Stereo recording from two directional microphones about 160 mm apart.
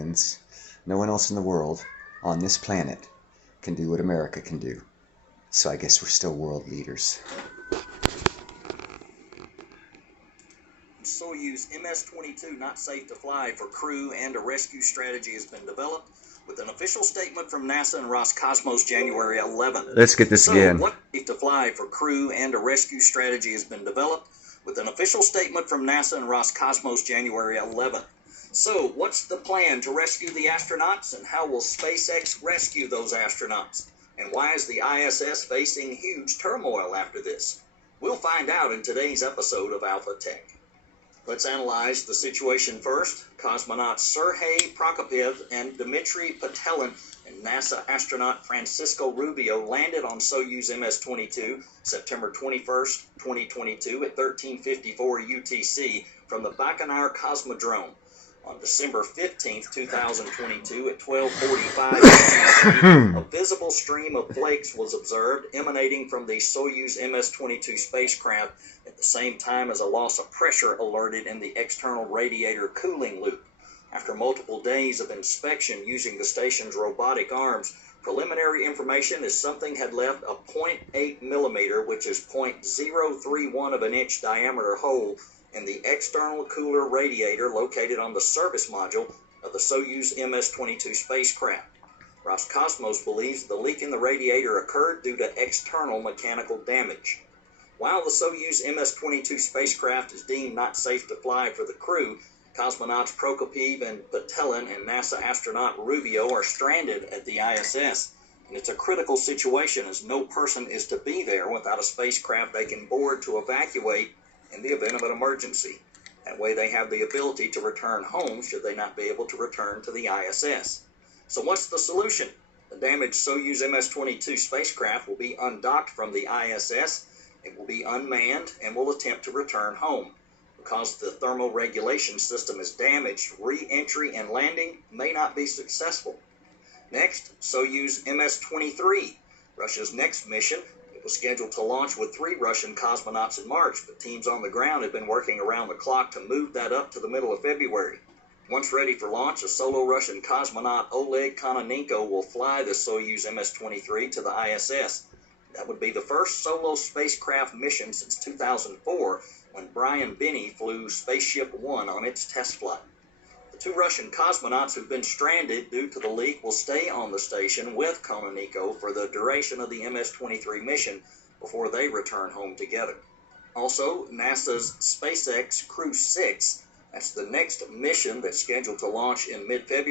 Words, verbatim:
No one else in the world on this planet can do what America can do. So I guess we're still world leaders. Soyuz M S twenty-two not safe to fly for crew, and a rescue strategy has been developed with an official statement from NASA and Roscosmos January eleventh. Let's get this so, again. What safe to fly for crew, and a rescue strategy has been developed with an official statement from NASA and Roscosmos January eleventh. So, what's the plan to rescue the astronauts, and how will SpaceX rescue those astronauts? And why is the I S S facing huge turmoil after this? We'll find out in today's episode of Alpha Tech. Let's analyze the situation first. Cosmonauts Sergei Prokopyev and Dmitry Petelin and NASA astronaut Francisco Rubio landed on Soyuz M S twenty-two September twenty-first, twenty twenty-two at thirteen fifty-four U T C from the Baikonur Cosmodrome. On December fifteenth, two thousand twenty-two at twelve forty-five U T C, a visible stream of flakes was observed emanating from the Soyuz M S twenty-two spacecraft at the same time as a loss of pressure alerted in the external radiator cooling loop. After multiple days of inspection using the station's robotic arms, preliminary information is something had left a zero point eight millimeter, which is zero point zero three one of an inch diameter hole in the external cooler radiator located on the service module of the Soyuz M S twenty-two spacecraft. Roscosmos believes the leak in the radiator occurred due to external mechanical damage. While the Soyuz M S twenty-two spacecraft is deemed not safe to fly for the crew, cosmonauts Prokopyev and Petelin and NASA astronaut Rubio are stranded at the I S S. And it's a critical situation as no person is to be there without a spacecraft they can board to evacuate in the event of an emergency. That way they have the ability to return home should they not be able to return to the I S S. So what's the solution? The damaged Soyuz M S twenty-two spacecraft will be undocked from the I S S. It will be unmanned and will attempt to return home. Because the thermal regulation system is damaged, re-entry and landing may not be successful. Next, Soyuz M S twenty-three, Russia's next mission. It was scheduled to launch with three Russian cosmonauts in March, but teams on the ground have been working around the clock to move that up to the middle of February. Once ready for launch, a solo Russian cosmonaut Oleg Kononenko will fly the Soyuz M S twenty-three to the I S S. That would be the first solo spacecraft mission since two thousand four, when Brian Binnie flew Spaceship One on its test flight. The two Russian cosmonauts who've been stranded due to the leak will stay on the station with Kononenko for the duration of the M S twenty-three mission before they return home together. Also, NASA's SpaceX Crew six, that's the next mission that's scheduled to launch in mid-February.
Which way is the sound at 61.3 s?
10° left (ahead or behind).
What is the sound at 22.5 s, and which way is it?
Speech, 70° left (ahead or behind).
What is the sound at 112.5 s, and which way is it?
Speech, 30° left (ahead or behind).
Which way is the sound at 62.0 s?
15° left (ahead or behind).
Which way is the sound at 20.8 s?
65° left (ahead or behind).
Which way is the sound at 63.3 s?
35° left (ahead or behind).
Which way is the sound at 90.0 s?
35° left (ahead or behind).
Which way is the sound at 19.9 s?
15° right (ahead or behind).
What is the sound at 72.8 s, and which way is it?
Speech, 35° left (ahead or behind).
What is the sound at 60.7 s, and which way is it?
Speech, 35° left (ahead or behind).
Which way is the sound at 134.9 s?
30° left (ahead or behind).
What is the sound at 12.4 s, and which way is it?
Speech, 65° left (ahead or behind).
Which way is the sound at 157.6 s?
30° left (ahead or behind).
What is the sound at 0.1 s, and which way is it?
Speech, 10° left (ahead or behind).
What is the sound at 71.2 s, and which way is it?
Speech, 50° left (ahead or behind).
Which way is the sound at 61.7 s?
35° left (ahead or behind).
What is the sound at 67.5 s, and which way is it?
Speech, 35° left (ahead or behind).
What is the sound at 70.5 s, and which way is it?
Speech, 60° left (ahead or behind).